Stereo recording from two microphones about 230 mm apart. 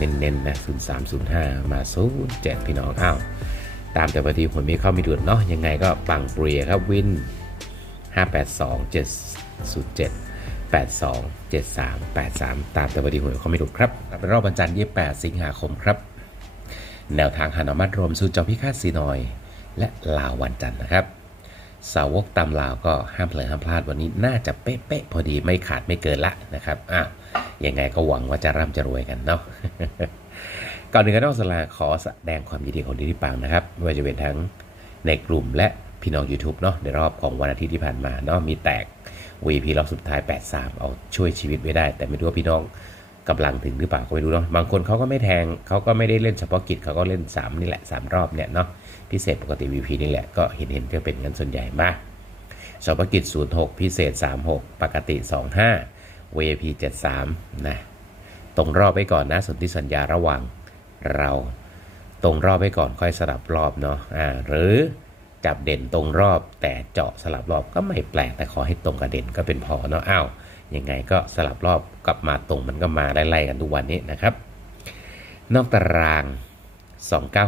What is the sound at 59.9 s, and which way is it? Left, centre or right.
Speech, right.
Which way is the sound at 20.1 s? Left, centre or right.
Right.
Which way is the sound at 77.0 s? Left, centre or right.
Right.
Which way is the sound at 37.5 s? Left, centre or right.
Centre.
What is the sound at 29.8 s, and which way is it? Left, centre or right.
Speech, centre.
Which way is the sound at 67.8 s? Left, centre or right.
Centre.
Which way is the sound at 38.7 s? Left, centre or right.
Centre.